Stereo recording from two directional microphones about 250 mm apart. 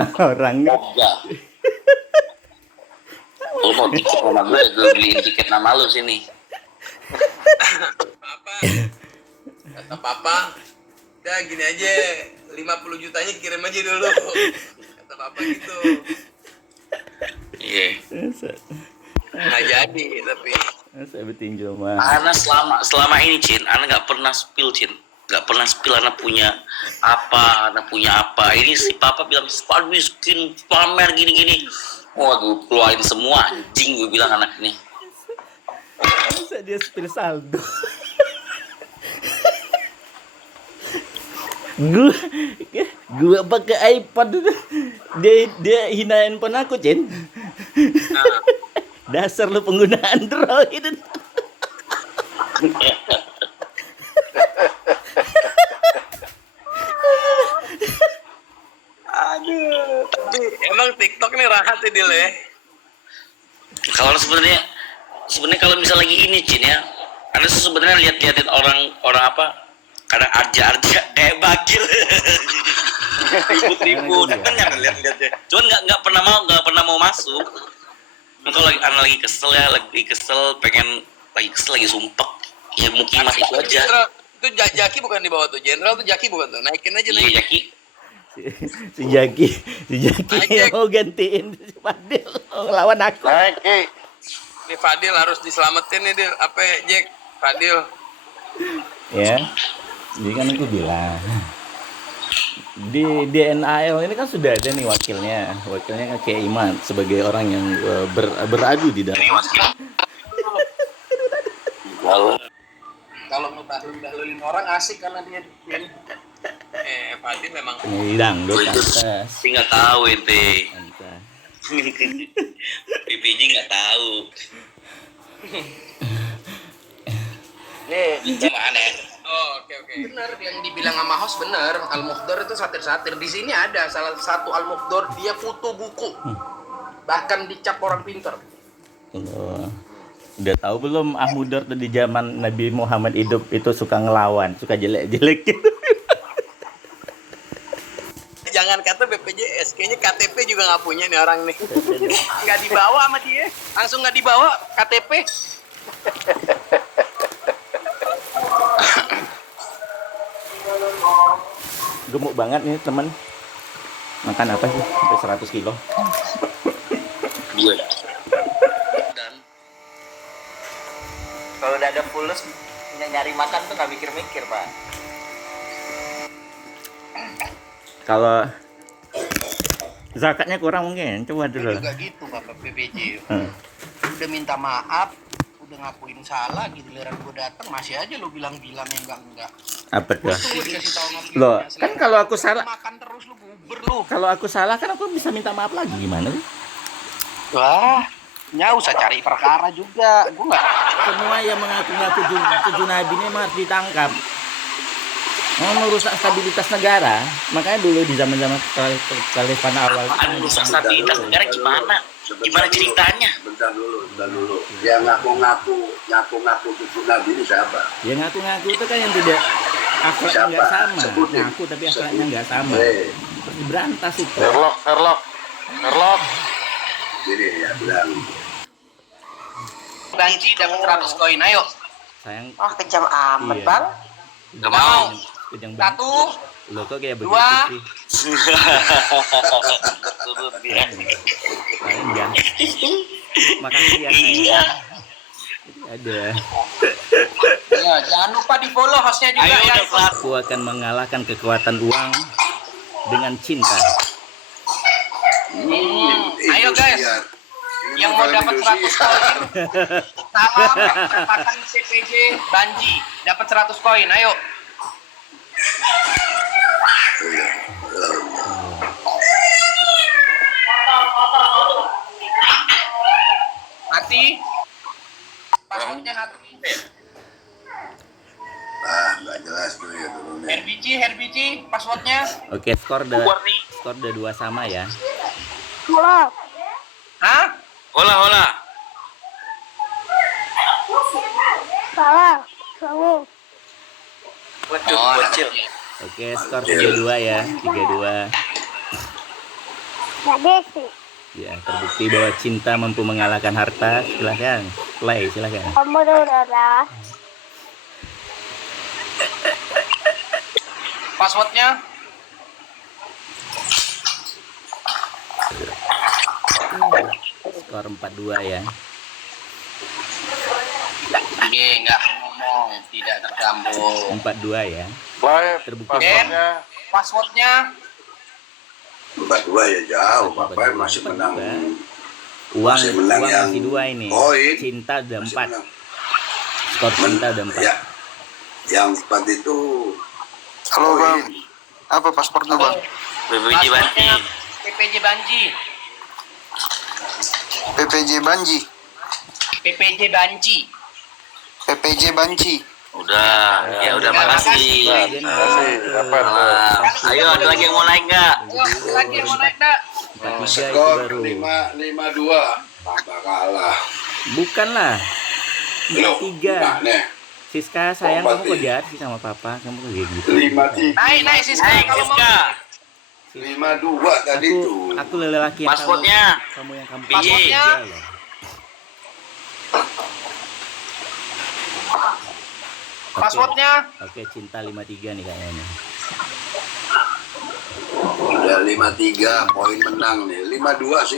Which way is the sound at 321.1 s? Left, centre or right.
Centre.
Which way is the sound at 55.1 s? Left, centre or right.
Centre.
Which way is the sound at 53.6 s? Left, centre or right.
Centre.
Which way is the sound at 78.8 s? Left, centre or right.
Left.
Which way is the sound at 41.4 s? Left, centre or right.
Centre.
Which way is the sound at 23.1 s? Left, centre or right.
Left.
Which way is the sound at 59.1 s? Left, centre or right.
Left.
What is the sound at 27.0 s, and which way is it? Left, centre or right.
Speech, left.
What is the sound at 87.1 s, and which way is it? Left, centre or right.
Speech, left.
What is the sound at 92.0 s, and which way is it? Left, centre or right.
Speech, centre.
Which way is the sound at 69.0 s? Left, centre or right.
Left.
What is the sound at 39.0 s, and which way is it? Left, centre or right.
Laughter, centre.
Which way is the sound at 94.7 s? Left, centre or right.
Left.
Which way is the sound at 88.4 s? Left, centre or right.
Centre.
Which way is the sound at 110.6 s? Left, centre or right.
Centre.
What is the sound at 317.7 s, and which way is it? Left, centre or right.
Speech, centre.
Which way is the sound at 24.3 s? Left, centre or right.
Left.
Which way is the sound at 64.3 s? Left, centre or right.
Left.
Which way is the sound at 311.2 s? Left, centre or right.
Left.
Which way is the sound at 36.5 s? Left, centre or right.
Centre.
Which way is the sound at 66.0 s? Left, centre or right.
Left.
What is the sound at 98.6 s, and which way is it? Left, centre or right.
Speech, centre.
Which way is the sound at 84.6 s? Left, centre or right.
Left.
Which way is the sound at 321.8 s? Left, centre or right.
Left.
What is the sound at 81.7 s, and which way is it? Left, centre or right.
Speech, left.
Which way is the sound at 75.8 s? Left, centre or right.
Left.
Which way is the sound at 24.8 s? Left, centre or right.
Left.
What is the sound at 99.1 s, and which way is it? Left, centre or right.
Speech, centre.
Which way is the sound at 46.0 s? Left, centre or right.
Centre.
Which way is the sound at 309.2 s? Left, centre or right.
Centre.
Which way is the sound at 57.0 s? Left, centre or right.
Centre.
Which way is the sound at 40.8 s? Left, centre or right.
Centre.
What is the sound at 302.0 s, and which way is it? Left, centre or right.
Speech, centre.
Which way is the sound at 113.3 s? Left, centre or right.
Centre.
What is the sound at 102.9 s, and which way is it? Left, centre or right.
A man's voice, centre.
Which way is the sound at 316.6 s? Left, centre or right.
Left.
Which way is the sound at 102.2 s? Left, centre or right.
Left.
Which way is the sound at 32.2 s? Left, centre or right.
Left.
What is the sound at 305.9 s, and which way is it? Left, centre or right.
Speech, left.